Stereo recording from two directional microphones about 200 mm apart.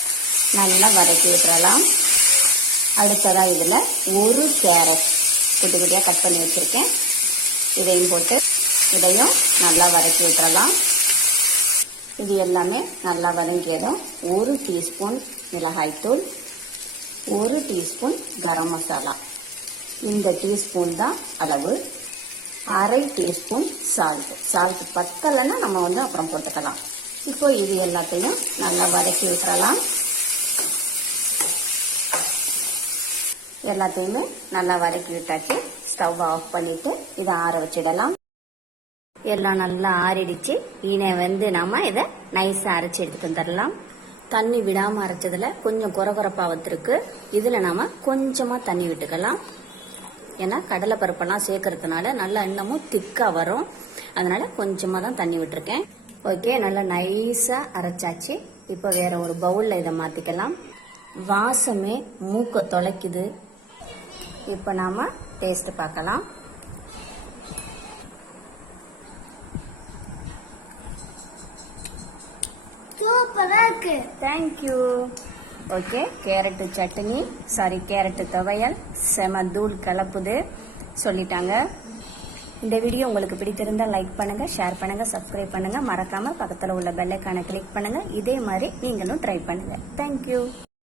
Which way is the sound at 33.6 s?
15° right (ahead or behind).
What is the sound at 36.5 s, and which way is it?
A woman's voice, 20° right (ahead or behind).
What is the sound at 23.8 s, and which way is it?
A woman's voice, 20° right (ahead or behind).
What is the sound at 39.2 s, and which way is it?
A woman's voice, 15° right (ahead or behind).